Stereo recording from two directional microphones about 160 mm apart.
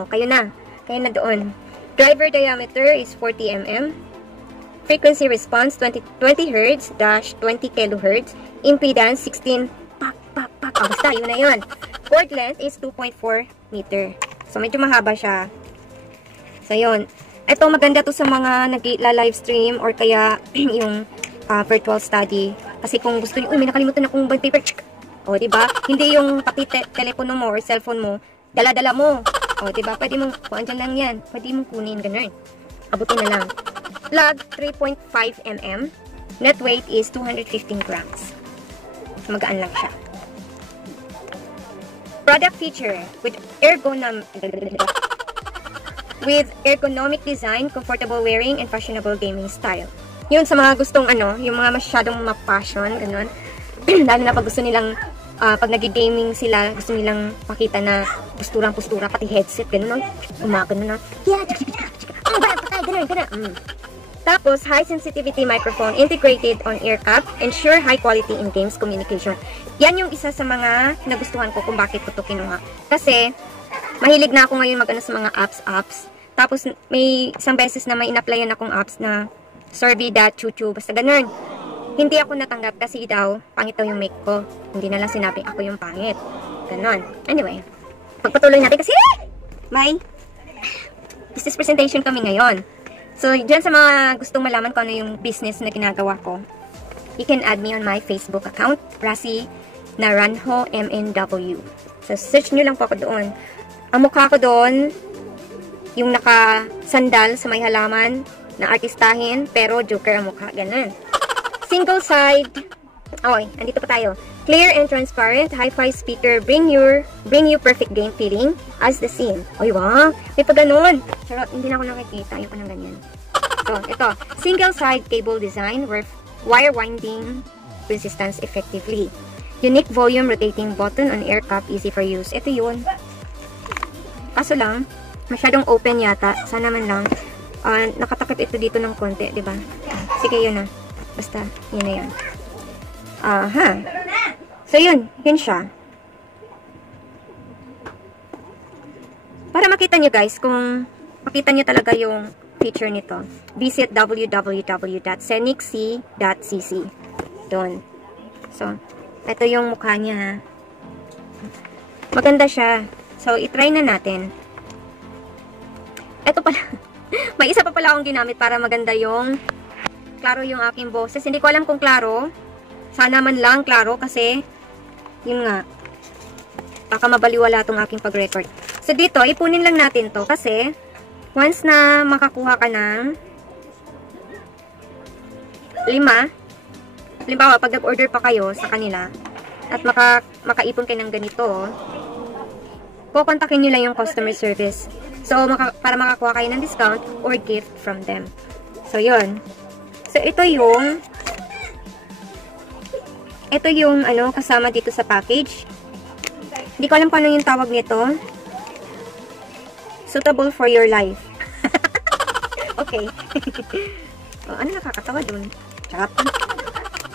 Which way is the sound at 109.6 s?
20° left (ahead or behind).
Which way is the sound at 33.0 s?
Centre (ahead or behind).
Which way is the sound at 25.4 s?
Centre (ahead or behind).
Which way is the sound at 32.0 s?
20° left (ahead or behind).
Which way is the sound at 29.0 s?
Centre (ahead or behind).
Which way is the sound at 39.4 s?
25° left (ahead or behind).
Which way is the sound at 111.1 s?
Centre (ahead or behind).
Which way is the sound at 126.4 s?
5° left (ahead or behind).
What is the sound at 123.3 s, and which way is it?
Speech, centre (ahead or behind).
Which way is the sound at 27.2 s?
25° left (ahead or behind).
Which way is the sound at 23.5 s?
20° left (ahead or behind).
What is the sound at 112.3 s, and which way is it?
Speech, centre (ahead or behind).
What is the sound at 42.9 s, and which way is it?
Speech, centre (ahead or behind).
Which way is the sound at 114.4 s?
20° left (ahead or behind).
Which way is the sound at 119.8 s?
15° left (ahead or behind).